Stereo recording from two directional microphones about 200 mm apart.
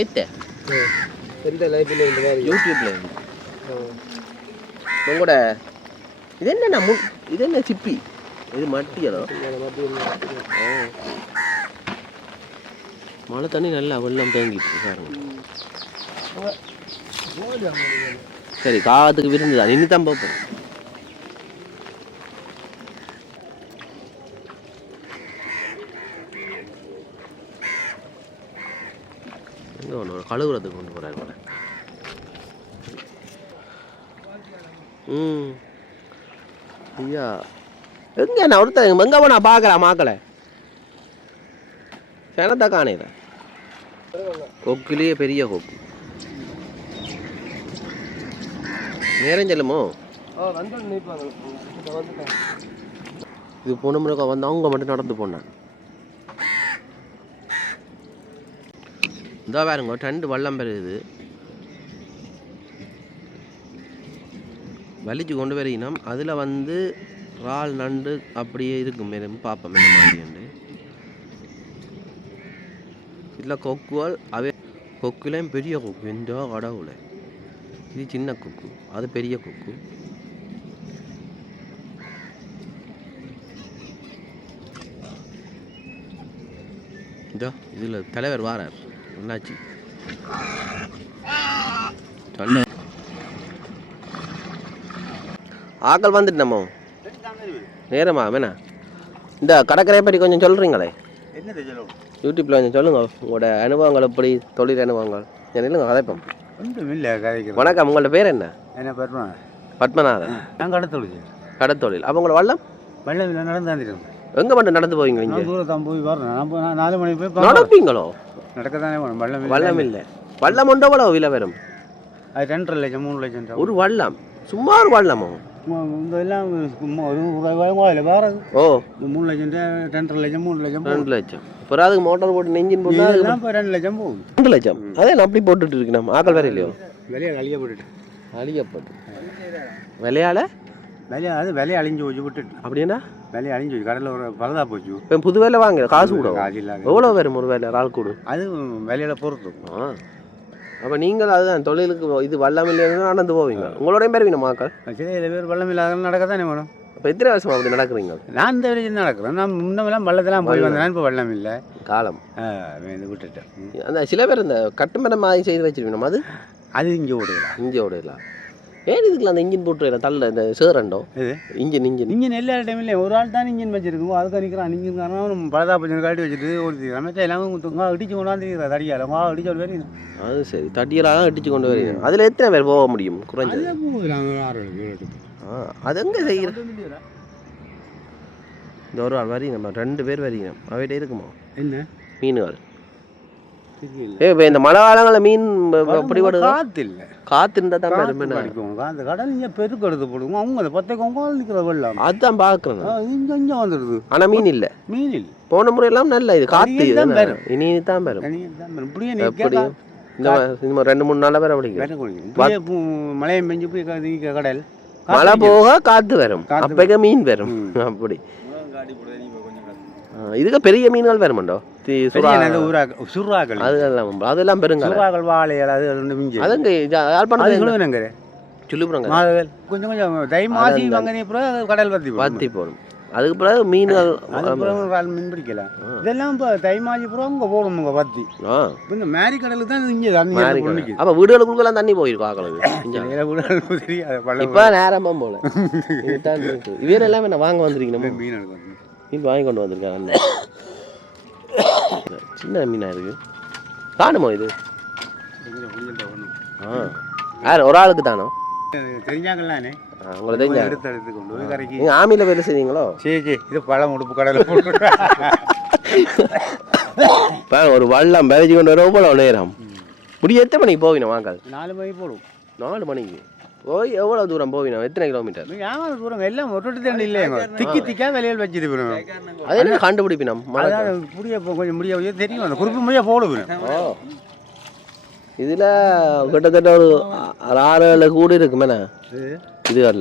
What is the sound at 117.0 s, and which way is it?
A man's voice, 5° right (ahead or behind).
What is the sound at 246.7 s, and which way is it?
Speech, 25° right (ahead or behind).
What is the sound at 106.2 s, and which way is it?
Speech, 5° right (ahead or behind).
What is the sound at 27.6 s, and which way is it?
Crow, 30° right (ahead or behind).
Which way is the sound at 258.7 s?
60° left (ahead or behind).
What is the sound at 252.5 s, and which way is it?
Speech, 15° left (ahead or behind).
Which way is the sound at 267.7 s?
40° left (ahead or behind).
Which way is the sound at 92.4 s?
Centre (ahead or behind).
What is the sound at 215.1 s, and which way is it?
Speech, 15° left (ahead or behind).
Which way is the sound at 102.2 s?
25° left (ahead or behind).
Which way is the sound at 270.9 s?
10° right (ahead or behind).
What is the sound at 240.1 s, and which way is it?
Speech, 25° right (ahead or behind).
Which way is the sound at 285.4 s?
15° left (ahead or behind).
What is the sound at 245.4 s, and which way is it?
Speech, 20° left (ahead or behind).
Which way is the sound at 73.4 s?
Centre (ahead or behind).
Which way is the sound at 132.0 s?
15° right (ahead or behind).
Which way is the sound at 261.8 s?
20° left (ahead or behind).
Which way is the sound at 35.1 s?
5° left (ahead or behind).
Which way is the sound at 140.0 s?
10° right (ahead or behind).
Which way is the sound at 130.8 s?
5° left (ahead or behind).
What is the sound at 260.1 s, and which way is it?
Speech, 20° left (ahead or behind).